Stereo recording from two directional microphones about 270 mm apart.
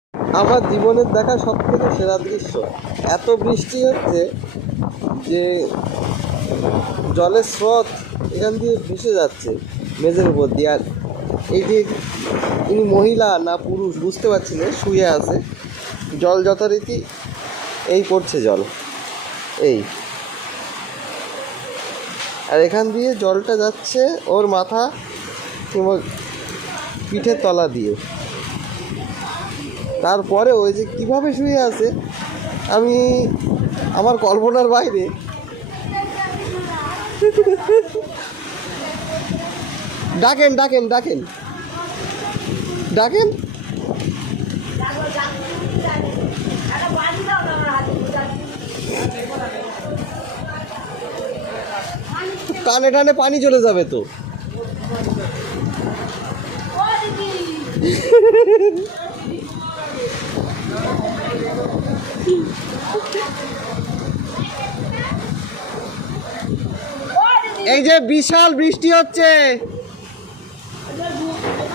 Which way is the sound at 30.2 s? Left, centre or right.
Left.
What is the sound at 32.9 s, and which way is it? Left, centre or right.
Speech, left.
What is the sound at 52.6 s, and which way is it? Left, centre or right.
Speech, centre.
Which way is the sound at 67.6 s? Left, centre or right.
Left.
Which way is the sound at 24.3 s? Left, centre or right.
Left.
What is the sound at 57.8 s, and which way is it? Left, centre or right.
Speech, left.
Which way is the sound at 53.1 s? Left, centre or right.
Left.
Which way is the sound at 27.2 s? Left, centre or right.
Left.